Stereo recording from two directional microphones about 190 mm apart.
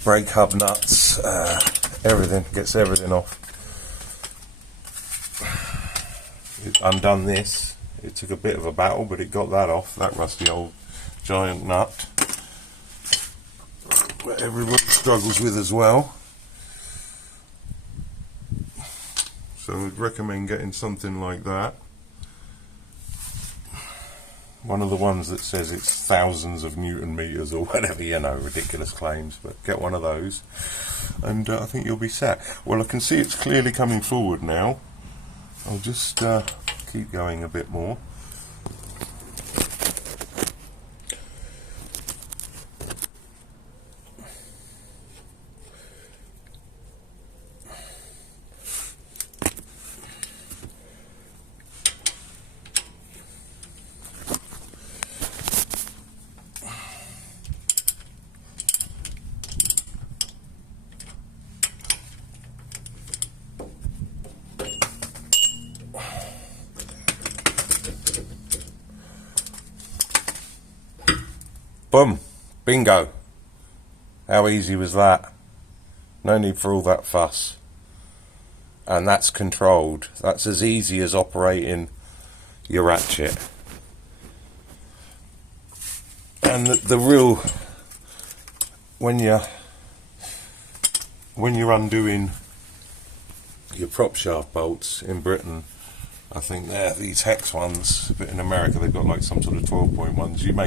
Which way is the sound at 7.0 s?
10° right (ahead or behind).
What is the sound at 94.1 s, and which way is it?
Speech, centre (ahead or behind).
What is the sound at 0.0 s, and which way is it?
Speech, 15° right (ahead or behind).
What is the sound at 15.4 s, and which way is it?
Speech, 15° right (ahead or behind).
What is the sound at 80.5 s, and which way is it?
Speech, 10° right (ahead or behind).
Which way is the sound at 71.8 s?
10° right (ahead or behind).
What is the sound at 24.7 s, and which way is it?
Speech, 15° right (ahead or behind).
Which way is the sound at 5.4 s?
5° right (ahead or behind).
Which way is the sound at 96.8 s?
20° right (ahead or behind).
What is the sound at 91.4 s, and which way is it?
Speech, 15° right (ahead or behind).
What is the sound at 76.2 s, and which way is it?
Speech, 10° right (ahead or behind).